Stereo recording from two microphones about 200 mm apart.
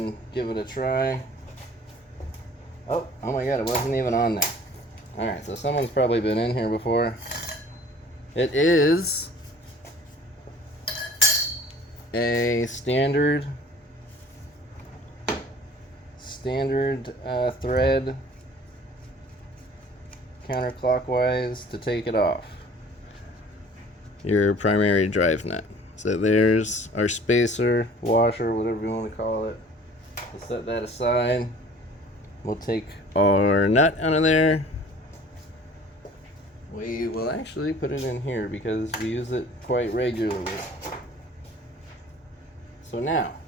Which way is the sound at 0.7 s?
50° left (ahead or behind).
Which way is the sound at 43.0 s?
75° left (ahead or behind).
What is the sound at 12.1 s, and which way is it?
Speech, 90° left.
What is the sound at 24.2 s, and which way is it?
Speech, 35° left (ahead or behind).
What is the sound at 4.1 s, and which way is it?
Speech, 45° left (ahead or behind).